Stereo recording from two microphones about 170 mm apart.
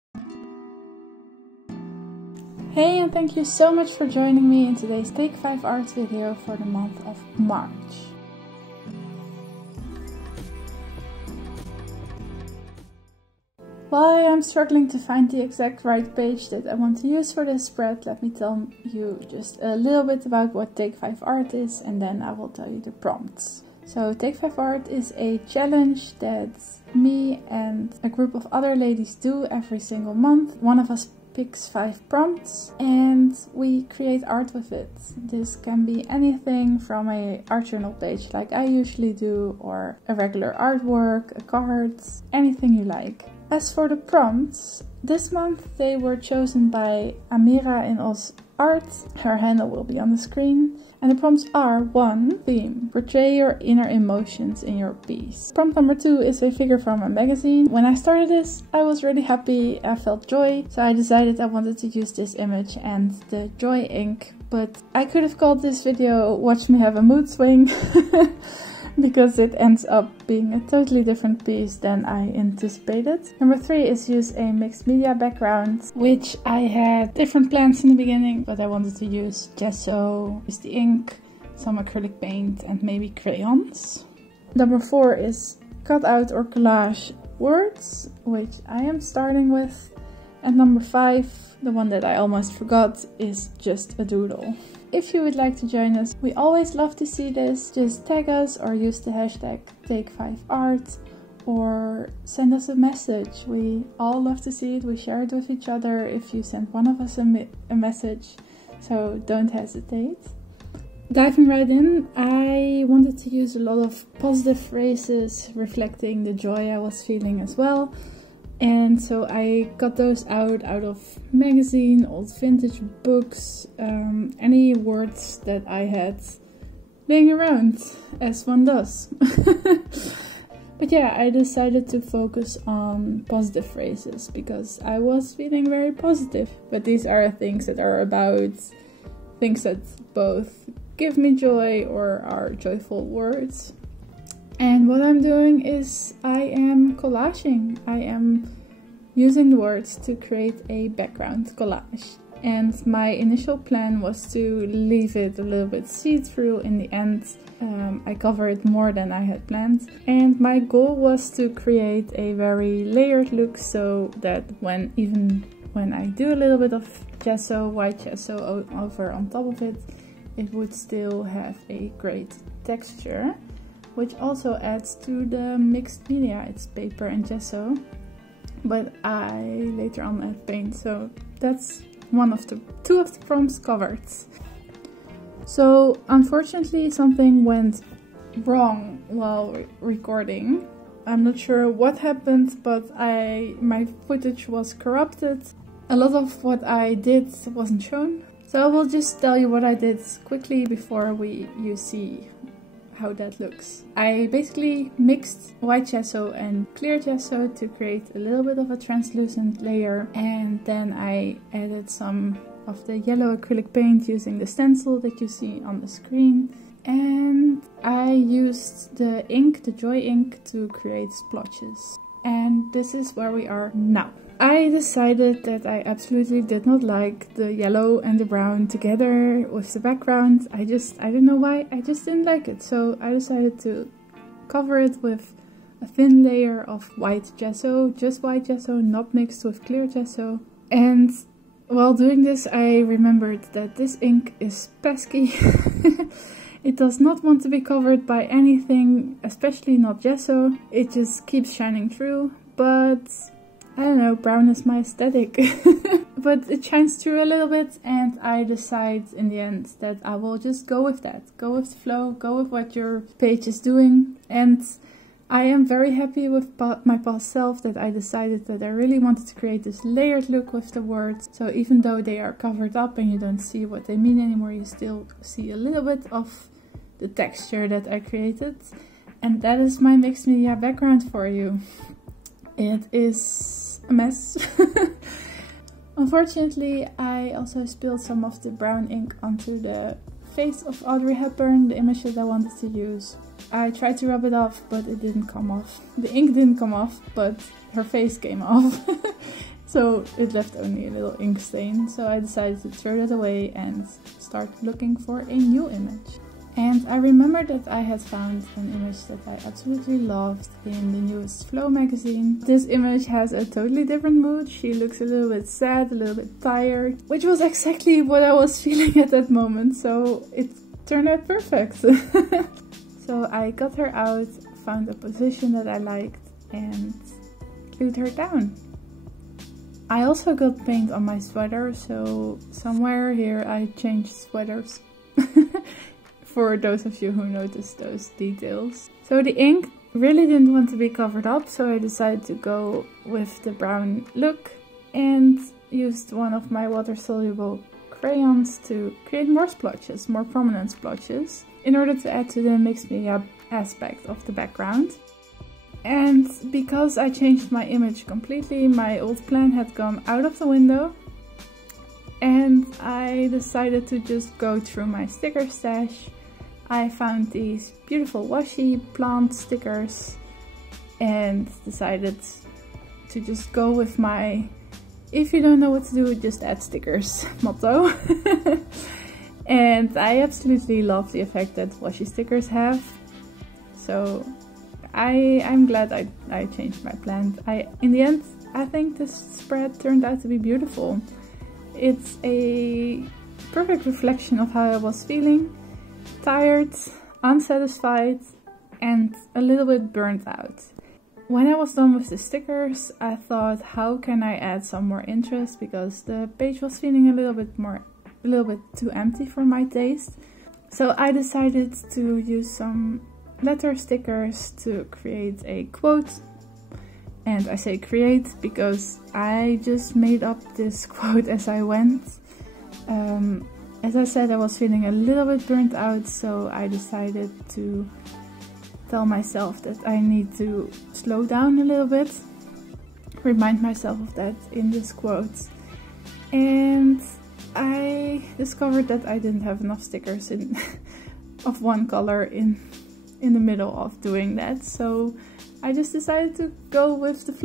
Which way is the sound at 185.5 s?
20° right (ahead or behind).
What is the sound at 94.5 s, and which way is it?
A woman's voice, 25° right (ahead or behind).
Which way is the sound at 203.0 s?
25° right (ahead or behind).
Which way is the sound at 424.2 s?
15° right (ahead or behind).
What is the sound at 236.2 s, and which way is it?
A woman's voice, 20° right (ahead or behind).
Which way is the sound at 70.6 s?
25° right (ahead or behind).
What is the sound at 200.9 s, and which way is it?
A woman's voice, 25° right (ahead or behind).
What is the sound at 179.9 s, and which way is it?
A woman's voice, 15° right (ahead or behind).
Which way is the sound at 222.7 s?
25° right (ahead or behind).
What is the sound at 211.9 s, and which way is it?
A woman's voice, 20° right (ahead or behind).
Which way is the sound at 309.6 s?
25° right (ahead or behind).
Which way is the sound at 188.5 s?
20° right (ahead or behind).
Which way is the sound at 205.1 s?
25° right (ahead or behind).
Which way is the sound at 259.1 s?
20° right (ahead or behind).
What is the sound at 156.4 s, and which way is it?
Speech, 30° right (ahead or behind).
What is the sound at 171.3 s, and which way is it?
A woman's voice, 20° right (ahead or behind).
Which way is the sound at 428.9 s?
15° right (ahead or behind).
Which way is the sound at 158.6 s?
Centre (ahead or behind).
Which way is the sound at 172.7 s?
20° right (ahead or behind).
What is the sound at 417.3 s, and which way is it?
A woman's voice, 10° right (ahead or behind).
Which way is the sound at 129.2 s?
25° right (ahead or behind).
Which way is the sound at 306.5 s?
25° right (ahead or behind).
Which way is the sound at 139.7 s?
25° right (ahead or behind).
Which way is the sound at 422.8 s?
20° right (ahead or behind).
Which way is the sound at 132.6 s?
30° right (ahead or behind).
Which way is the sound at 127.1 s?
25° right (ahead or behind).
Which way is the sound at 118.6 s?
25° right (ahead or behind).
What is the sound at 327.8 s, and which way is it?
Speech, 15° right (ahead or behind).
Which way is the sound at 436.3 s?
15° right (ahead or behind).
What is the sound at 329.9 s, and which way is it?
A woman's voice, 15° right (ahead or behind).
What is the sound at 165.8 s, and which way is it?
A woman's voice, 15° right (ahead or behind).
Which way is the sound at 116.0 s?
25° right (ahead or behind).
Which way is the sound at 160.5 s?
15° right (ahead or behind).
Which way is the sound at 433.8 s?
15° right (ahead or behind).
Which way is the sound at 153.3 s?
20° right (ahead or behind).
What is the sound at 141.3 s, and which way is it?
Speech, 25° right (ahead or behind).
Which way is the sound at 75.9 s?
30° right (ahead or behind).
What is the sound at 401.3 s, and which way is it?
A woman's voice, 15° right (ahead or behind).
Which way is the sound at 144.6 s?
20° right (ahead or behind).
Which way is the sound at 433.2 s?
5° right (ahead or behind).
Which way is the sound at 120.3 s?
35° right (ahead or behind).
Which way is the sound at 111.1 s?
30° right (ahead or behind).